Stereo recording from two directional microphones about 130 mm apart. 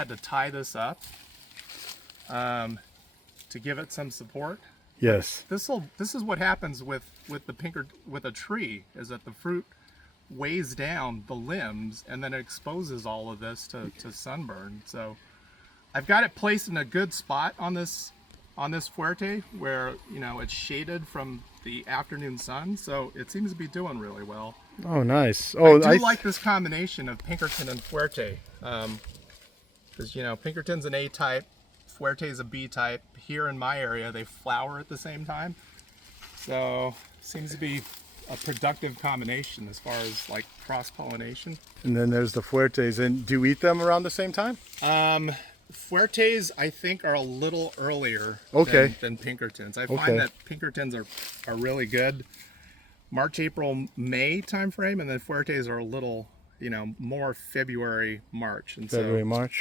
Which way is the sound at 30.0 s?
5° right (ahead or behind).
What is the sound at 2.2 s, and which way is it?
Speech, 10° right (ahead or behind).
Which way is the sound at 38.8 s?
85° right.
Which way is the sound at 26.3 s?
Centre (ahead or behind).